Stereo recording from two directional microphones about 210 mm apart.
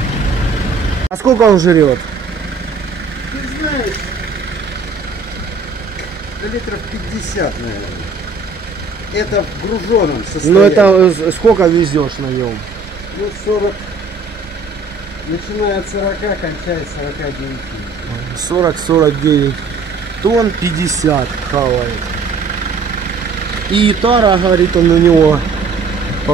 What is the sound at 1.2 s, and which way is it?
Speech, 15° right (ahead or behind).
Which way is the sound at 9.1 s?
55° left (ahead or behind).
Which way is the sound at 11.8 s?
25° right (ahead or behind).